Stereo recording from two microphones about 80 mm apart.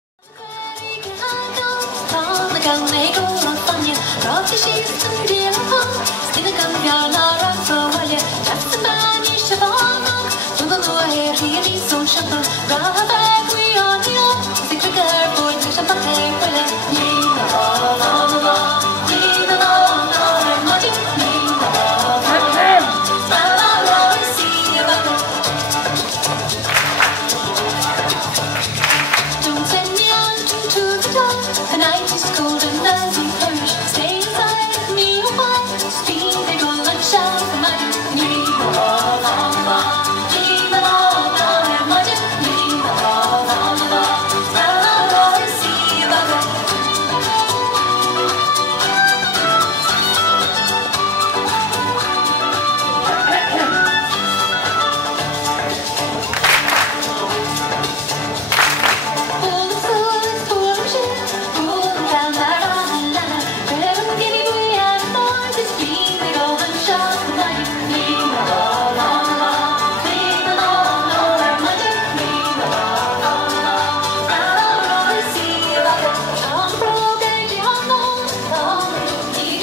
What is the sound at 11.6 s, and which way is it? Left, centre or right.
Music, left.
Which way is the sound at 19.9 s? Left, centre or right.
Left.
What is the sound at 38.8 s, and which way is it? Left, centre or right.
Music, left.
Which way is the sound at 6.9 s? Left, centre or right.
Left.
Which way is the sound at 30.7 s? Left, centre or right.
Left.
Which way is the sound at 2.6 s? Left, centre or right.
Left.